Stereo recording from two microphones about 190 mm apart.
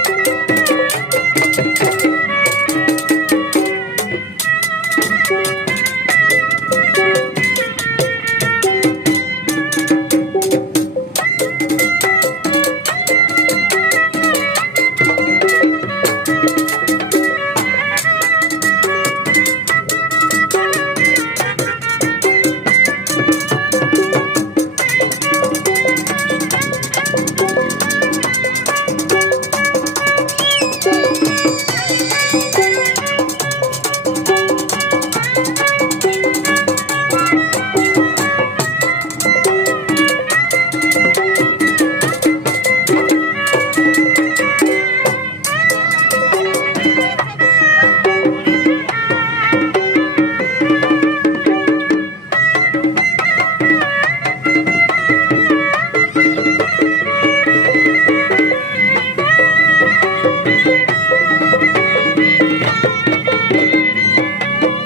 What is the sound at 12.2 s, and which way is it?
Music, 25° left (ahead or behind).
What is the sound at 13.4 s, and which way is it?
Music, 55° left (ahead or behind).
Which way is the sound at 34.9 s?
35° left (ahead or behind).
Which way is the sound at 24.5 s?
40° left (ahead or behind).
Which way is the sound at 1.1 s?
40° left (ahead or behind).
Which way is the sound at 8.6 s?
35° left (ahead or behind).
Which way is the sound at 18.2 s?
30° left (ahead or behind).